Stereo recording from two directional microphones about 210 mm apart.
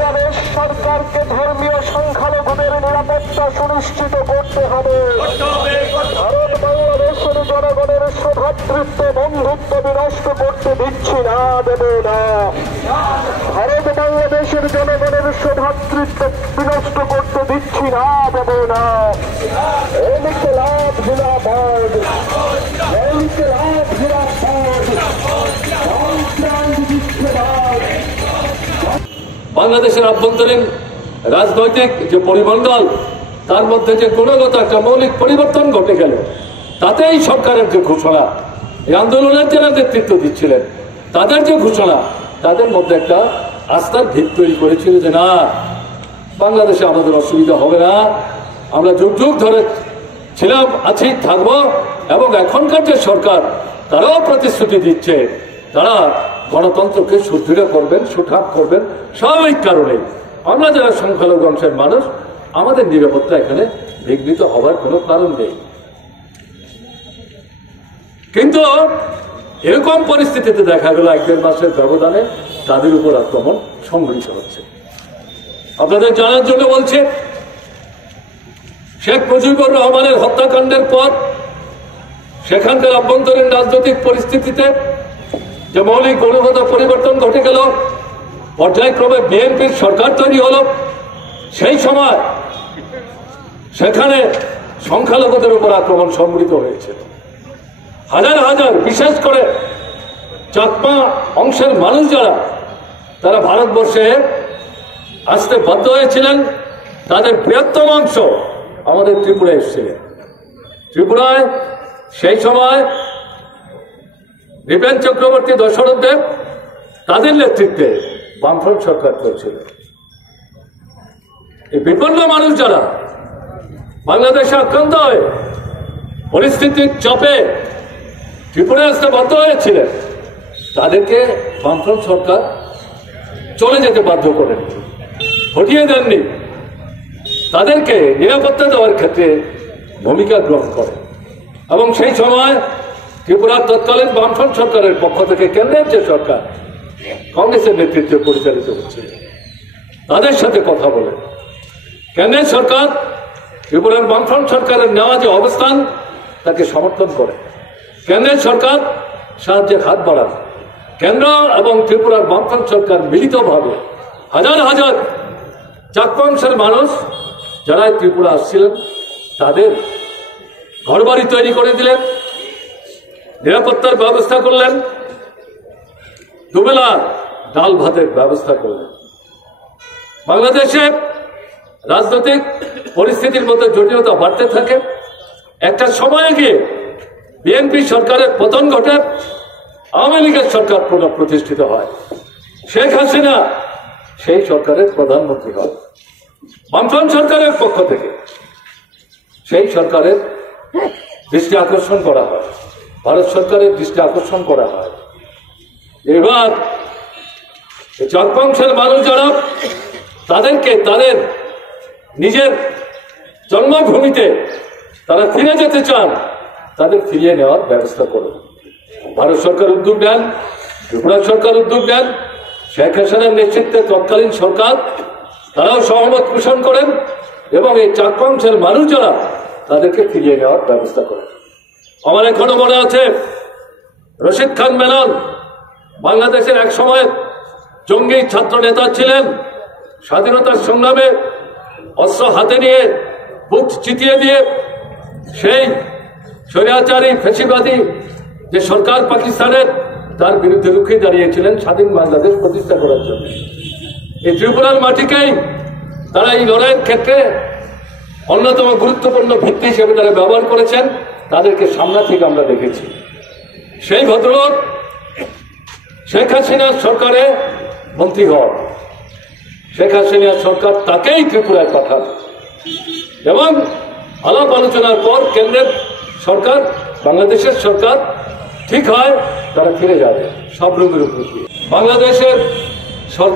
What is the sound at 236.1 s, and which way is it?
A man's voice, 5° left (ahead or behind).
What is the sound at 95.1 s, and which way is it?
A man's voice, 30° left (ahead or behind).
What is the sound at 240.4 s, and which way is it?
A man's voice, 5° left (ahead or behind).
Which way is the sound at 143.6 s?
Centre (ahead or behind).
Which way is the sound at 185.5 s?
5° left (ahead or behind).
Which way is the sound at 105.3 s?
Centre (ahead or behind).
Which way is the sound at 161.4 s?
30° left (ahead or behind).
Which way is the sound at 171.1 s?
Centre (ahead or behind).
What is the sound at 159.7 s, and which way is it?
A man's voice, 30° left (ahead or behind).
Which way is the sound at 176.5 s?
Centre (ahead or behind).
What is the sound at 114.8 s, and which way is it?
A man's voice, 5° left (ahead or behind).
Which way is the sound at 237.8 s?
Centre (ahead or behind).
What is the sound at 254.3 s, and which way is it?
A man's voice, 5° left (ahead or behind).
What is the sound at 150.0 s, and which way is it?
A man's voice, 30° left (ahead or behind).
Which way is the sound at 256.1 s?
Centre (ahead or behind).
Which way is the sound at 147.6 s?
30° left (ahead or behind).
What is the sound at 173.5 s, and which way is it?
A man's voice, centre (ahead or behind).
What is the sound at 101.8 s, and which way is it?
A man's voice, centre (ahead or behind).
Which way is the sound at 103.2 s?
30° left (ahead or behind).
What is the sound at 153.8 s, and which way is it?
A man's voice, 35° left (ahead or behind).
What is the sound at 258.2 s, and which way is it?
A man's voice, 35° left (ahead or behind).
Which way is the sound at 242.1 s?
Centre (ahead or behind).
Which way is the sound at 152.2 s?
Centre (ahead or behind).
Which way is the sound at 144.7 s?
35° left (ahead or behind).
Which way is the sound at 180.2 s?
Centre (ahead or behind).